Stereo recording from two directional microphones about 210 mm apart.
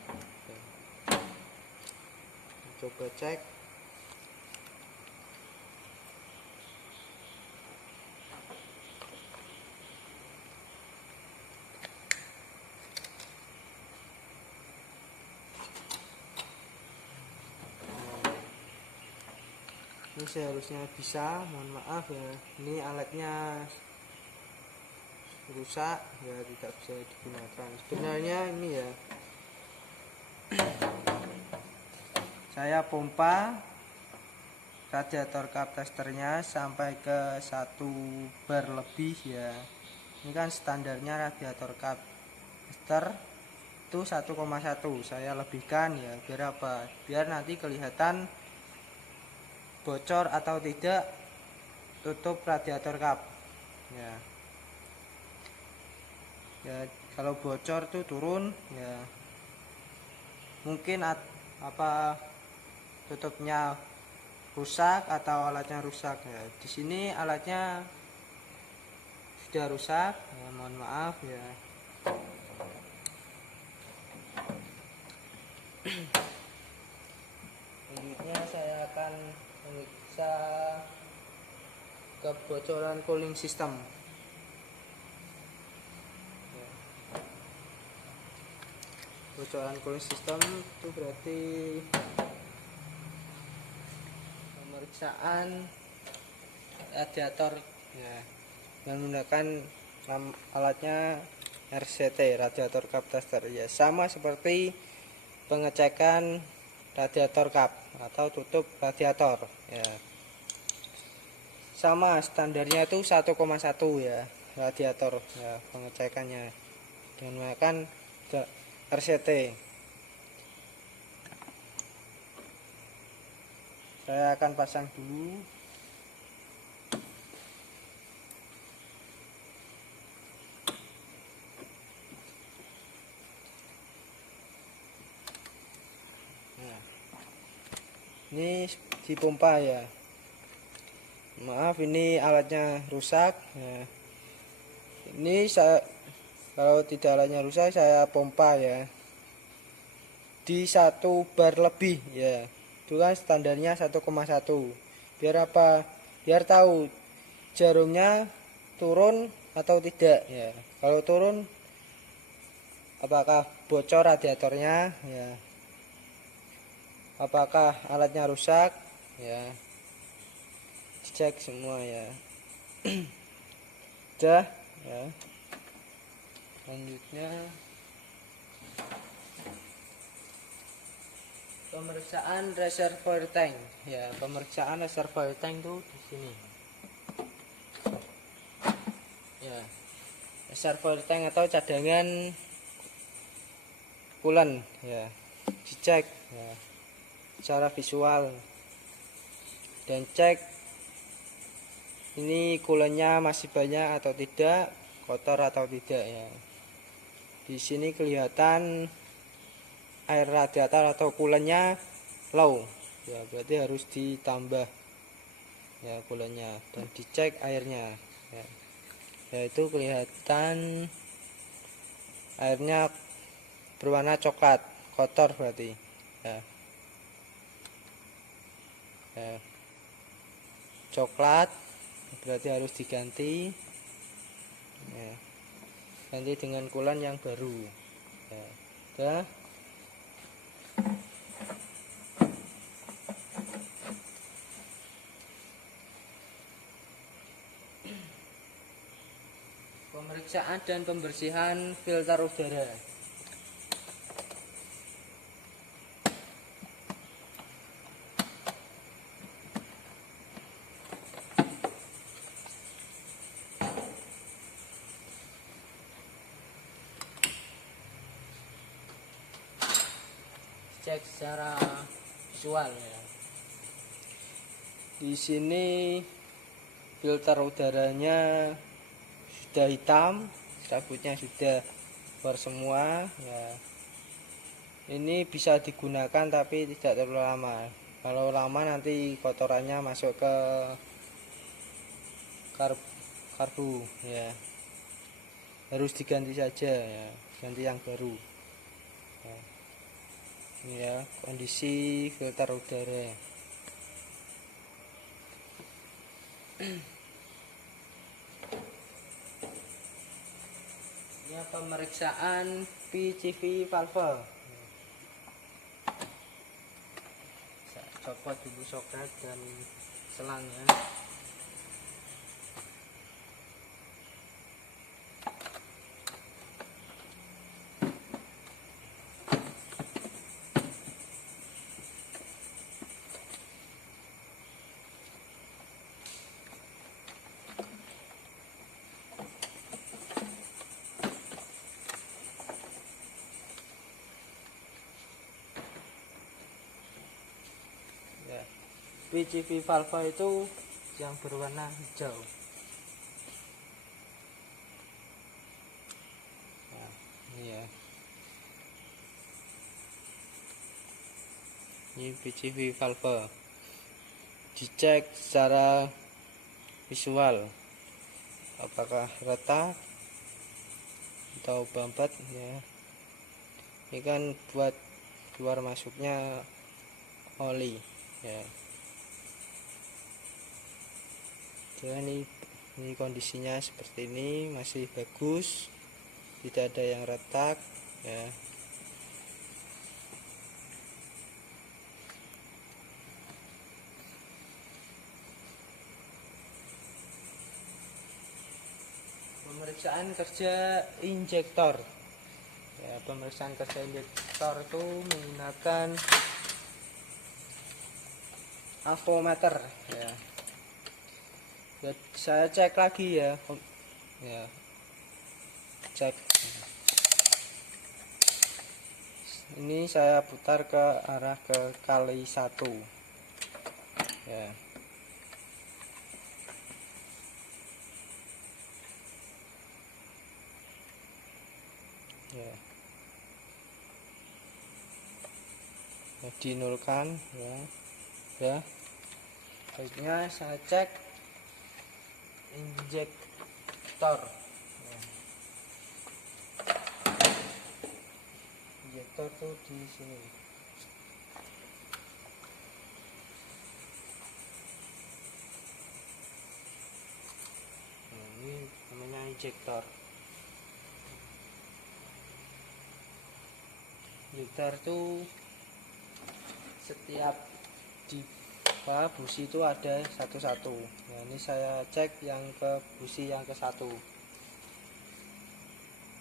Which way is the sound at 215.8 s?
45° right (ahead or behind).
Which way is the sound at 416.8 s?
5° right (ahead or behind).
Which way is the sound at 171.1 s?
40° right (ahead or behind).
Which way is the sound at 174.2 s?
40° right (ahead or behind).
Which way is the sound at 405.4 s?
15° right (ahead or behind).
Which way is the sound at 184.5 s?
40° right (ahead or behind).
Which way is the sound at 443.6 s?
30° right (ahead or behind).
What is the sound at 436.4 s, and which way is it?
Speech, 45° right (ahead or behind).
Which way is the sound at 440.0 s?
50° right (ahead or behind).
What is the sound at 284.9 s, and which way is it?
Speech, 45° right (ahead or behind).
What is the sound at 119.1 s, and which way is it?
Speech, 45° right (ahead or behind).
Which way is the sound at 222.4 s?
40° right (ahead or behind).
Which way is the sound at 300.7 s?
45° right (ahead or behind).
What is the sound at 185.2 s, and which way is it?
Speech, 20° right (ahead or behind).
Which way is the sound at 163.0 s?
40° right (ahead or behind).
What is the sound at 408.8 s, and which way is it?
Speech, 45° right (ahead or behind).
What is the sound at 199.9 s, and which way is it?
Speech, 40° right (ahead or behind).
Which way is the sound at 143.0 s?
40° right (ahead or behind).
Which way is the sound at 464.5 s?
45° right (ahead or behind).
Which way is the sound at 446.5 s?
35° right (ahead or behind).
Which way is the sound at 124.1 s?
40° right (ahead or behind).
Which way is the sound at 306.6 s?
50° right (ahead or behind).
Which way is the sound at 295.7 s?
45° right (ahead or behind).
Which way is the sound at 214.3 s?
40° right (ahead or behind).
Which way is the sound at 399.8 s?
50° right (ahead or behind).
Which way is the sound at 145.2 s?
45° right (ahead or behind).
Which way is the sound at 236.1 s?
45° right (ahead or behind).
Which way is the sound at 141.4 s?
45° right (ahead or behind).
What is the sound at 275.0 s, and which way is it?
Speech, 45° right (ahead or behind).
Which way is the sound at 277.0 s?
40° right (ahead or behind).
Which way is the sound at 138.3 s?
45° right (ahead or behind).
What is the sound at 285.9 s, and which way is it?
A man's voice, 40° right (ahead or behind).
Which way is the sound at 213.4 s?
45° right (ahead or behind).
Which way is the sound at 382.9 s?
40° right (ahead or behind).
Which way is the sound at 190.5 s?
40° right (ahead or behind).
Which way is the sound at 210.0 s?
40° right (ahead or behind).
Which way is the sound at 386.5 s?
40° right (ahead or behind).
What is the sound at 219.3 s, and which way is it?
A man's voice, 45° right (ahead or behind).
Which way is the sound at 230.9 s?
40° right (ahead or behind).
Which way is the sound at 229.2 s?
40° right (ahead or behind).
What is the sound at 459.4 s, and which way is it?
Speech, 35° right (ahead or behind).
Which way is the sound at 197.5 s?
40° right (ahead or behind).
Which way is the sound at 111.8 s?
40° right (ahead or behind).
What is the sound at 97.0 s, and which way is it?
Speech, 50° right (ahead or behind).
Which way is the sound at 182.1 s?
55° right (ahead or behind).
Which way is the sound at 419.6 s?
45° right (ahead or behind).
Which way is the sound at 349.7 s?
25° right (ahead or behind).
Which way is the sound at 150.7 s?
40° right (ahead or behind).